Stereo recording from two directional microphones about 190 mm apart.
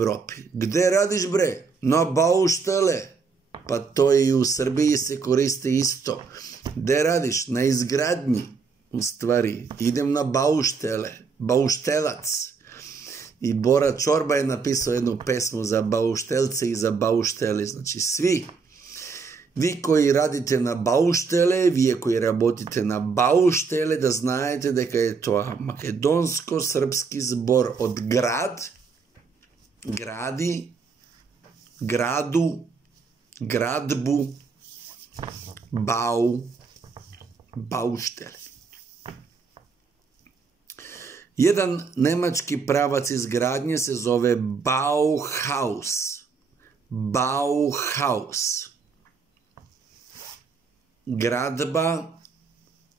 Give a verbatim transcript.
Evropi. Gde radiš bre? Na bauštele. Pa to i u Srbiji se koristi isto. Gde radiš? Na izgradnji. U stvari, idem na bauštele. Bauštelac. I Bora Čorba je napisao jednu pesmu za bauštelce i za bauštele. Znači svi. Vi koji radite na bauštele, vi koji работите на бауштеле, да знаете дека е тоа македонско-српски збор од град, гради, граду, градбу, бау, бауштеле. Jedan nemački pravac izgradnje se zove Bauhaus. Bauhaus. Gradba,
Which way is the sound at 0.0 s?
15° left (ahead or behind).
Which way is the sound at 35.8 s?
15° left (ahead or behind).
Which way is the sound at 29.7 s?
15° left (ahead or behind).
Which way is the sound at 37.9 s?
15° left (ahead or behind).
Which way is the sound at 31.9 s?
10° left (ahead or behind).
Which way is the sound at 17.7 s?
15° left (ahead or behind).